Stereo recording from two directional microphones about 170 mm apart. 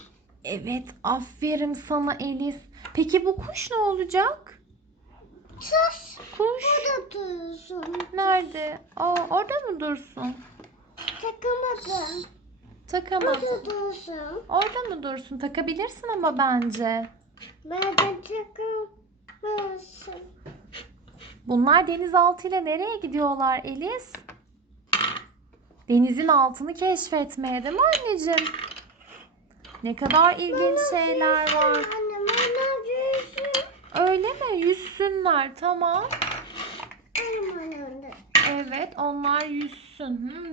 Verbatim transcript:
Evet, aferin sana Elif. Peki bu kuş ne olacak? Kuş. Kuş. Burada dursun. Nerede? Aa, orada mı dursun? Takamadım. Takamadım. Orada dursun. Orada mı dursun? Takabilirsin ama bence. Ben de takamazsın. Bunlar denizaltı ile nereye gidiyorlar Elis? Denizin altını keşfetmeye, değil mi anneciğim? Ne kadar ilginç şeyler var. Anne, bana yüzsün. Öyle mi? Yüzsünler. Tamam. Evet, onlar yüzsün. Hmm.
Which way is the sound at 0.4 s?
20° right (ahead or behind).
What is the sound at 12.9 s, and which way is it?
A woman's voice, 25° right (ahead or behind).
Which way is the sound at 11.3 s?
50° left (ahead or behind).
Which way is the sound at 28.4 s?
30° left (ahead or behind).